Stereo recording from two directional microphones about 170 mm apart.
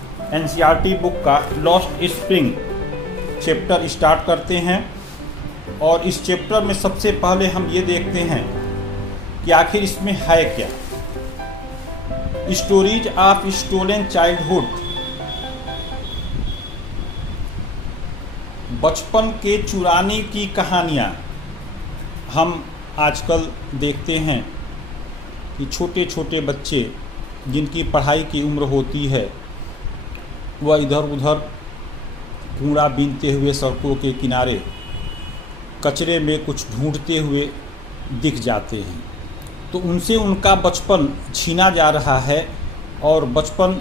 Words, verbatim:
N C R T book का lost spring chapter start करते हैं। और इस चैप्टर में सबसे पहले हम ये देखते हैं कि आखिर इसमें है क्या। स्टोरीज ऑफ स्टोलन चाइल्डहुड, बचपन के चुराने की कहानियाँ। हम आजकल देखते हैं कि छोटे छोटे बच्चे जिनकी पढ़ाई की उम्र होती है वह इधर उधर कूड़ा बीनते हुए सड़कों के किनारे कचरे में कुछ ढूंढते हुए दिख जाते हैं। तो उनसे उनका बचपन छीना जा रहा है और बचपन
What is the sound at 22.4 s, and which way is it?
Speech, 30° left (ahead or behind).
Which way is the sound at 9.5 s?
25° left (ahead or behind).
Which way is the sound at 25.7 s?
30° left (ahead or behind).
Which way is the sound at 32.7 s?
25° left (ahead or behind).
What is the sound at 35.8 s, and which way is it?
Speech, 25° left (ahead or behind).